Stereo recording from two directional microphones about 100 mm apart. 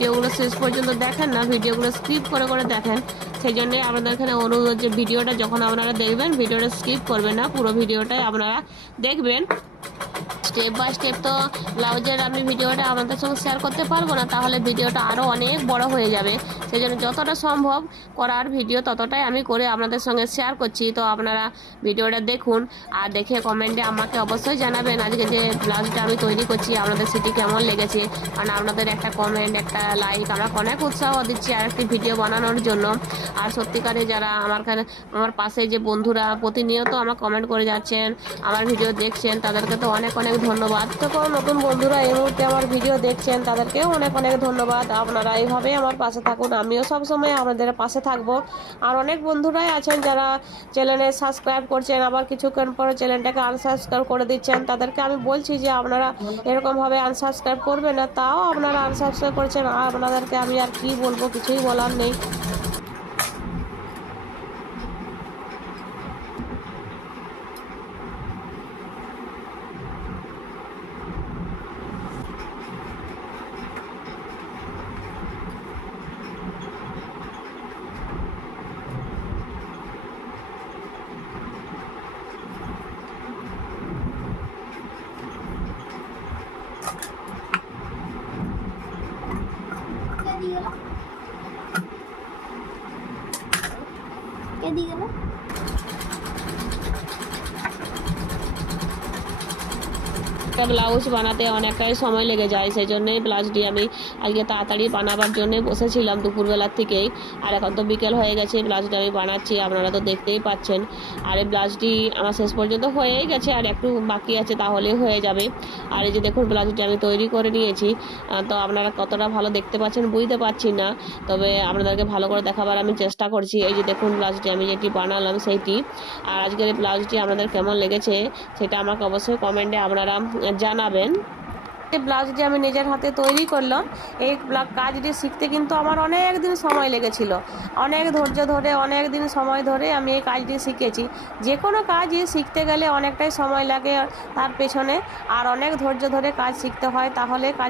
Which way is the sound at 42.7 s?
45° right (ahead or behind).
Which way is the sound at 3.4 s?
55° right (ahead or behind).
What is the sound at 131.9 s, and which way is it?
A woman's voice, 40° right (ahead or behind).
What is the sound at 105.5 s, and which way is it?
Speech, 50° right (ahead or behind).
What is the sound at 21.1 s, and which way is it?
A woman's voice, 40° right (ahead or behind).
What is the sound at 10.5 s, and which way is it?
Speech, 50° right (ahead or behind).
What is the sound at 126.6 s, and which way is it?
Speech, 55° right (ahead or behind).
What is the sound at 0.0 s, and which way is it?
Speech, 40° right (ahead or behind).